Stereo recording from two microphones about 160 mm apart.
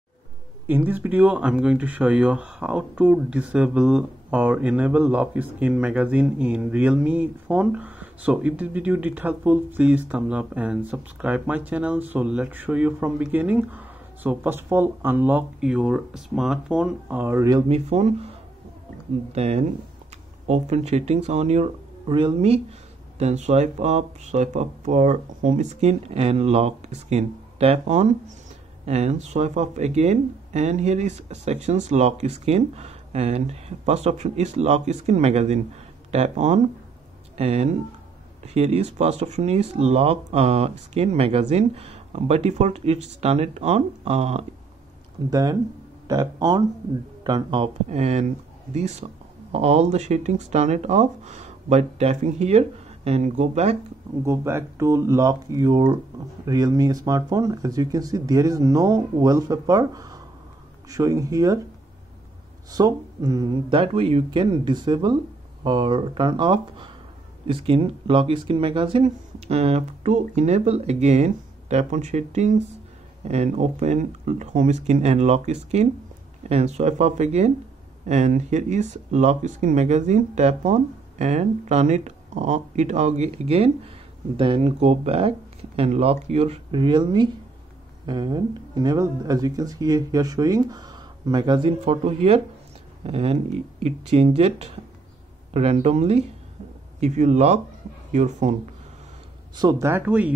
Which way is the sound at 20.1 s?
45° right (ahead or behind).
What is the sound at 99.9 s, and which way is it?
Speech, 10° right (ahead or behind).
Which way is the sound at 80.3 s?
45° right (ahead or behind).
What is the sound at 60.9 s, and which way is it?
Speech, 20° right (ahead or behind).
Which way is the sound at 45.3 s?
25° right (ahead or behind).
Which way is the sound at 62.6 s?
25° right (ahead or behind).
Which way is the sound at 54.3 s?
15° right (ahead or behind).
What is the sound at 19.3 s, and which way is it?
Speech, 45° right (ahead or behind).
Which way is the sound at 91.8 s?
40° right (ahead or behind).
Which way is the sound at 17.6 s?
40° right (ahead or behind).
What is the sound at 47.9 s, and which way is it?
Speech, 45° right (ahead or behind).